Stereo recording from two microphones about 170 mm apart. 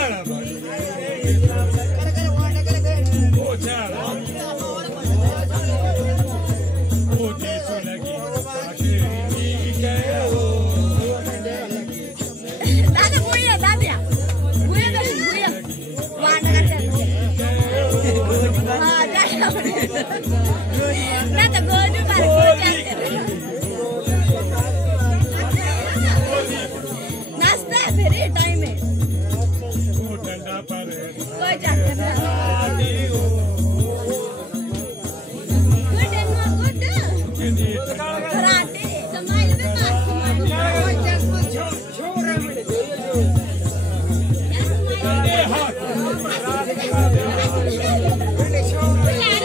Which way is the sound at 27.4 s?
75° right (ahead or behind).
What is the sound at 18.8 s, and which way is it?
Chatter, 80° right.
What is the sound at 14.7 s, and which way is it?
Music, 85° right.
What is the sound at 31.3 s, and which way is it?
Jingle bell, 80° right.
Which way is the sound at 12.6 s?
80° right.